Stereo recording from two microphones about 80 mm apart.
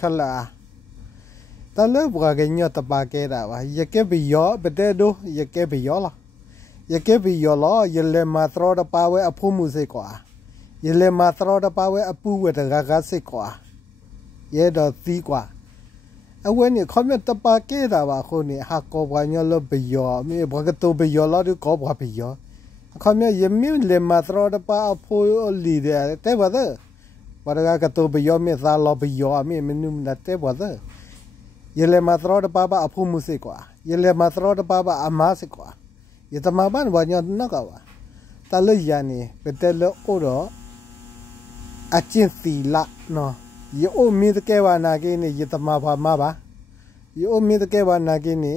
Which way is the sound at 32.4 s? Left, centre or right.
Left.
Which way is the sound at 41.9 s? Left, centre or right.
Left.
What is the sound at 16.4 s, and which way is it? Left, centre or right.
Speech, left.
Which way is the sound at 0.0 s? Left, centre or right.
Left.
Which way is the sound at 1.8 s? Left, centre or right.
Left.